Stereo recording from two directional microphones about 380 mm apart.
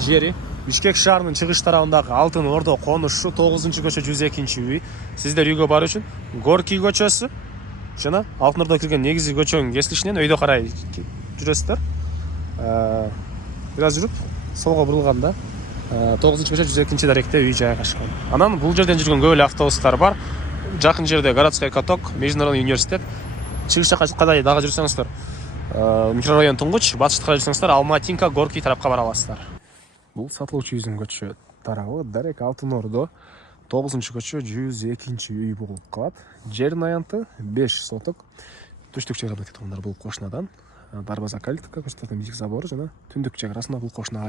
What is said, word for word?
жери. Бишкек шаарынын чыгыш тарабындагы Алтын Ордо конушу тогузунчу көчө жүз экинчи үй. Сиздер үйгө баруу үчүн Горький көчөсү жана Алтын Ордо кирген негизги көчөнүн кесилишинен өйдө карай жүрөсүздөр. Бир аз жүрүп солго бурулганда тогузунчу көчө жүз экинчи даректе үй жайгашкан. Анан бул жерден жүргөн көп эле автобустар бар. Жакын жерде городской каток, международный университет. Чыгыш жакка кадай дагы жүрсөңүздөр, микрорайон Туңгуч, батышка карай жүрсөңүздөр, Алматинка, Горький тарапка бара аласыздар. Бул сатылуучу үйдүн көчө тарабы Дарек Алтын Ордо тогузунчу көчө жүз экинчи үй болуп калат. Жердин аянты беш соток. Түштүк чек абдет болгондар бул кошунадан. Дарбаза калитка, көчтөрдөн бизик забору жана түндүк чек арасында бул кошуна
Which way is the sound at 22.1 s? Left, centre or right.
Centre.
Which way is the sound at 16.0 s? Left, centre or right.
Right.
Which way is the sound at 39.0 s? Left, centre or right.
Centre.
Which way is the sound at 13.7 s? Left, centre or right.
Centre.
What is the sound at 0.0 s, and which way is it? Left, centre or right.
Speech, centre.